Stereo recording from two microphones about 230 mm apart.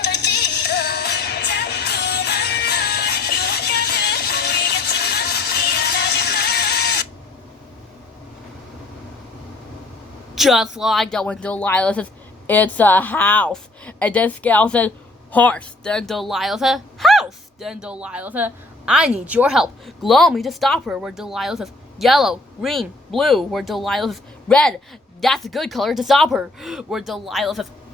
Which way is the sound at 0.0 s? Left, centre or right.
Left.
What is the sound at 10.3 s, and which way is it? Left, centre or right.
A woman's voice, centre.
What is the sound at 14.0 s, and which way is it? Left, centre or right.
Speech, centre.